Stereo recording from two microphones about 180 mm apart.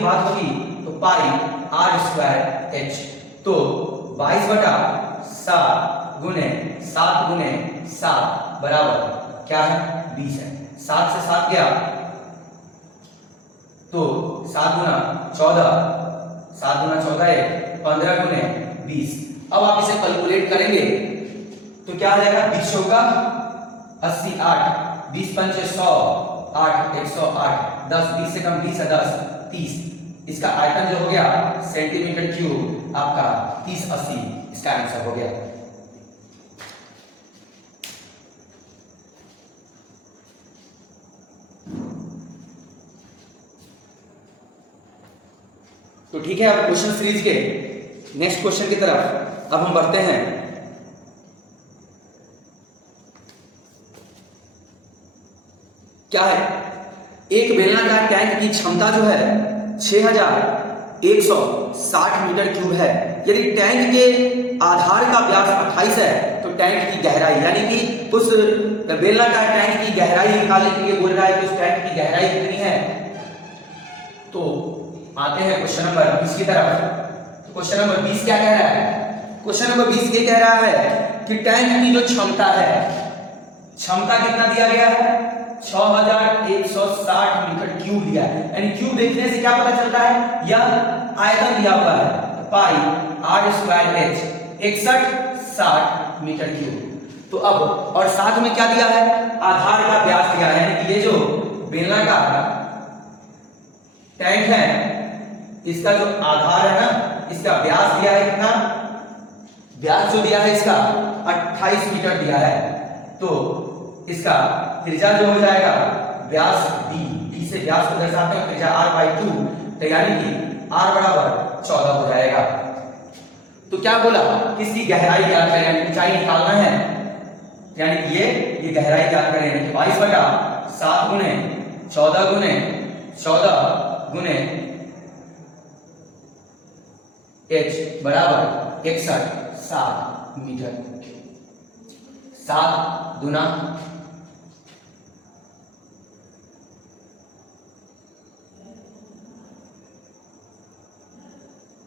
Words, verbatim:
घात की तो पाई आर स्क्वायर एच, तो बाईस बटा सात गुने सात गुने सात बराबर क्या है, बीस है। सात से सात गया तो सात गुना चौदह, सात गुना चौदह एक पंद्रह गुने बीस। अब आप इसे कैलकुलेट करेंगे तो क्या आ जाएगा, बीस चौका अस्सी, आठ बीस पंचे सौ, आठ एक सौ आठ, दस बीस से कम बीस है दस, तीस। इसका आयतन जो हो गया सेंटीमीटर क्यूब आपका तीस अस्सी, इसका आंसर हो गया। तो ठीक है, अब क्वेश्चन सीरीज के नेक्स्ट क्वेश्चन की तरफ अब हम बढ़ते हैं। क्या है, एक बेलनाकार टैंक की क्षमता जो है छह हजार एक सौ साठ मीटर क्यूब है। यदि टैंक के आधार का व्यास अट्ठाईस है तो टैंक की गहराई, यानी कि उस बेलनाकार टैंक की गहराई निकालने के लिए बोल रहा है कि उस टैंक की गहराई कितनी है। तो आते हैं क्वेश्चन नंबर बीस की तरफ। तो क्वेश्चन नंबर बीस क्या कह रहा है, क्वेश्चन नंबर बीस ये कह रहा है कि टैंक की जो क्षमता है, क्षमता कितना दिया गया है, छह हजार एक सौ साठ मीटर क्यूब दिया है। यानी क्यूब देखने से क्या पता चलता है, यह आयतन दिया हुआ है, तो पाई आर स्क्वायर एच इकसठ साठ मीटर क्यूब। तो अब और साथ में क्या दिया है, आधार का व्यास दिया है, यानी कि ये जो बेलनाकार टैंक है इसका जो आधार है ना, इसका व्यास दिया है कितना, व्यास जो दिया है इसका अट्ठाईस मीटर दिया है। तो इसका त्रिज्या जो हो जाएगा व्यास d, d से व्यास को दर्शाते हैं त्रिज्या r बाई टू, तो यानी कि r बराबर चौदह हो जाएगा। तो क्या बोला, किसकी गहराई ज्ञात करें, यानी ऊंचाई निकालना है, यानी कि ये ये गहराई ज्ञात करें, यानी कि बाईस बटा सात गुने चौदह गुने चौदह गुने h बराबर इकसठ सात मीटर। सात दुना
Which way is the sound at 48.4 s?
30° right (ahead or behind).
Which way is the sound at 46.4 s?
25° right (ahead or behind).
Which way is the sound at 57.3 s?
20° right (ahead or behind).